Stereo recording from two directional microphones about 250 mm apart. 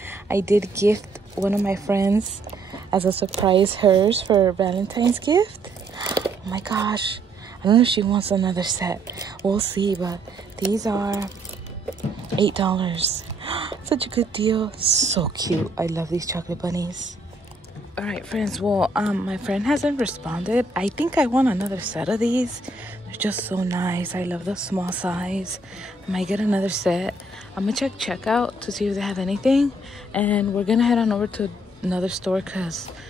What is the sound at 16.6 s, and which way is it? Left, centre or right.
Speech, centre.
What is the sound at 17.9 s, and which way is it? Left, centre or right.
Speech, centre.